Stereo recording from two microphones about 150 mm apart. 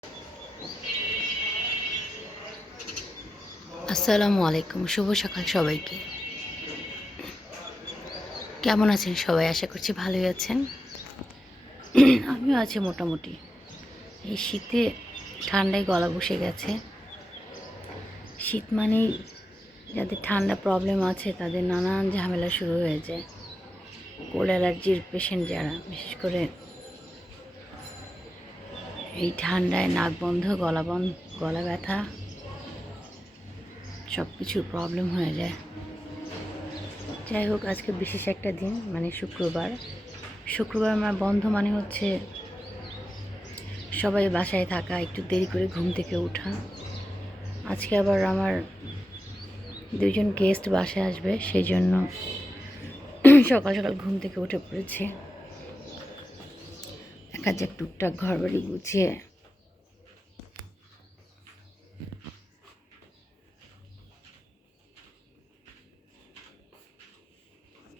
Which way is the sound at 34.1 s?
5° left (ahead or behind).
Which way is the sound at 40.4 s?
10° left (ahead or behind).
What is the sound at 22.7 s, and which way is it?
Speech, 10° left (ahead or behind).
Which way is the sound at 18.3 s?
10° left (ahead or behind).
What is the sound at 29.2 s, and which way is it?
Speech, 5° left (ahead or behind).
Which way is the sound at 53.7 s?
Centre (ahead or behind).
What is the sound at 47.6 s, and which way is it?
Speech, 10° left (ahead or behind).